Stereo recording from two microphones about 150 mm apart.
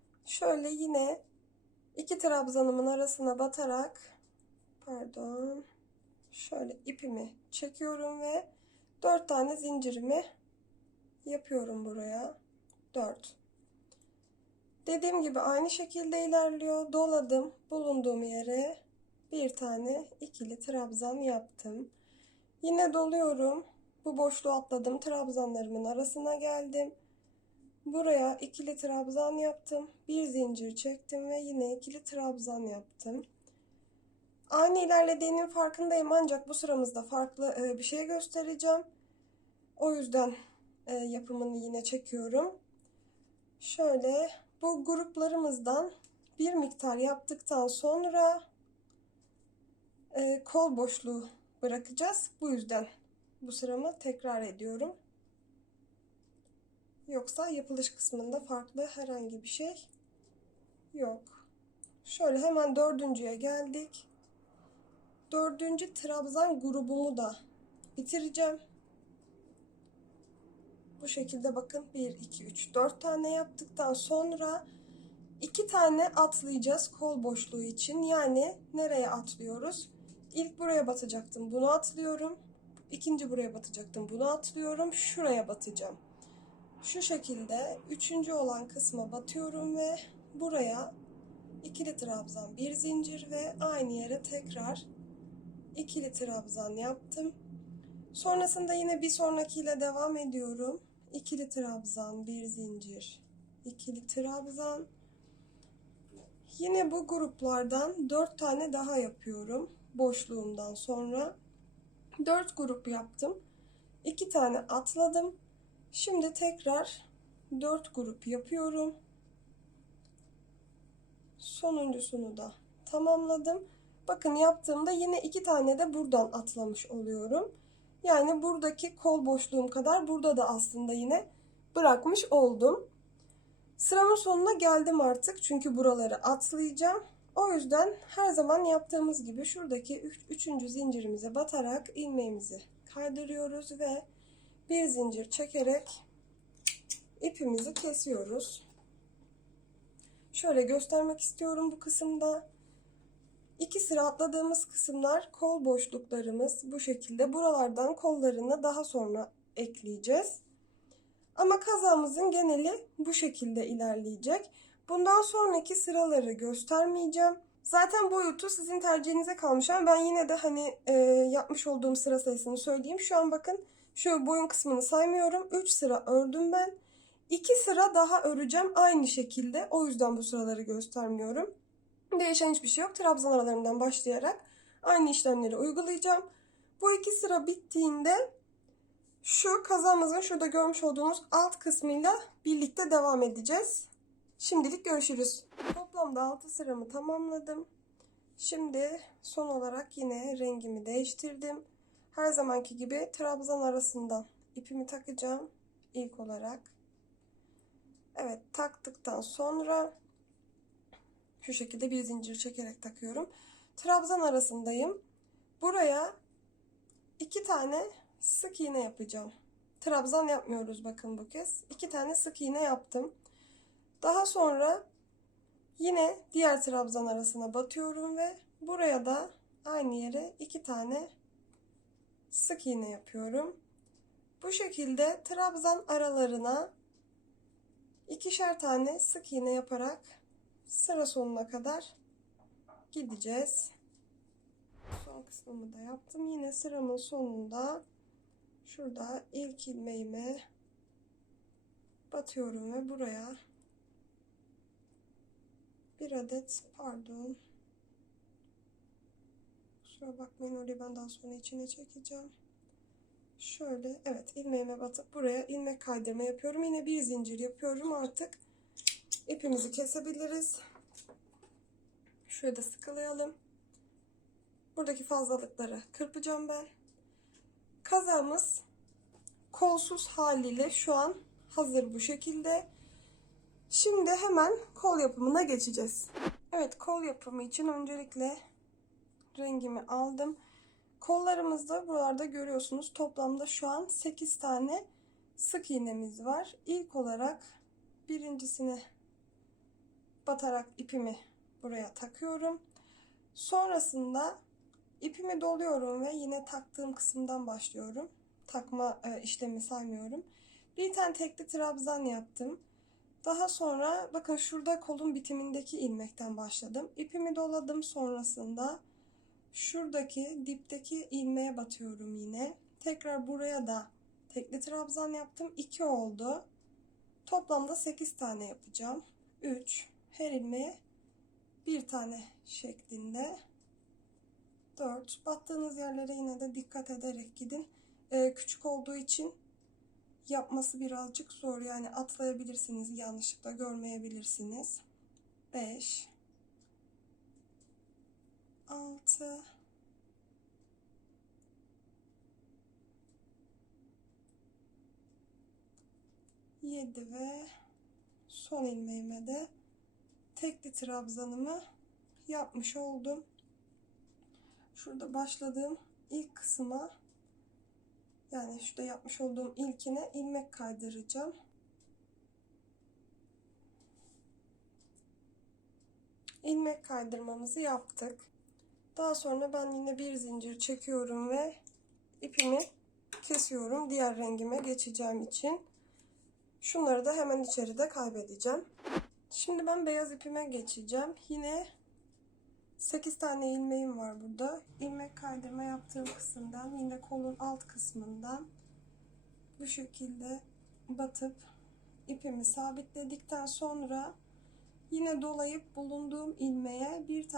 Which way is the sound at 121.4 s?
35° left (ahead or behind).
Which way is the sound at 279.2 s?
25° left (ahead or behind).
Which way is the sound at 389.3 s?
35° left (ahead or behind).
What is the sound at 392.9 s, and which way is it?
Speech, 25° left (ahead or behind).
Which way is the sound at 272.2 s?
45° left (ahead or behind).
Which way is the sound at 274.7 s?
35° left (ahead or behind).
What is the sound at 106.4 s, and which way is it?
A woman's voice, 30° left (ahead or behind).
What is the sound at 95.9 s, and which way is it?
A woman's voice, 30° left (ahead or behind).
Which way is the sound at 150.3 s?
45° left (ahead or behind).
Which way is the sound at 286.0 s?
Centre (ahead or behind).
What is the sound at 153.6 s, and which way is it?
Speech, 30° left (ahead or behind).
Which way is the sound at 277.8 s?
40° left (ahead or behind).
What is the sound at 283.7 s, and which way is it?
A woman's voice, 30° left (ahead or behind).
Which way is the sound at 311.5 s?
30° left (ahead or behind).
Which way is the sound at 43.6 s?
30° left (ahead or behind).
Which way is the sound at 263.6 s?
35° left (ahead or behind).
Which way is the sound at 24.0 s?
30° left (ahead or behind).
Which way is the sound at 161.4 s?
30° left (ahead or behind).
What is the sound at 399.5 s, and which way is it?
Speech, 30° left (ahead or behind).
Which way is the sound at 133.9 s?
30° left (ahead or behind).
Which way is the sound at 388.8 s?
Centre (ahead or behind).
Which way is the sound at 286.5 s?
20° left (ahead or behind).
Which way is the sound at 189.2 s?
20° left (ahead or behind).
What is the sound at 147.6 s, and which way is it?
Speech, 25° left (ahead or behind).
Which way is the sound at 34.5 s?
30° left (ahead or behind).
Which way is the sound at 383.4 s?
25° left (ahead or behind).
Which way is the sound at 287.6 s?
15° left (ahead or behind).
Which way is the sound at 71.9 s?
30° left (ahead or behind).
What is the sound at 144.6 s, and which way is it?
Speech, 35° left (ahead or behind).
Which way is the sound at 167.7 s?
25° left (ahead or behind).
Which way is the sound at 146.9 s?
25° left (ahead or behind).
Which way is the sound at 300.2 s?
30° left (ahead or behind).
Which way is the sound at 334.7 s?
35° left (ahead or behind).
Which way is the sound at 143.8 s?
35° left (ahead or behind).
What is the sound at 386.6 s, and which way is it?
Speech, 30° left (ahead or behind).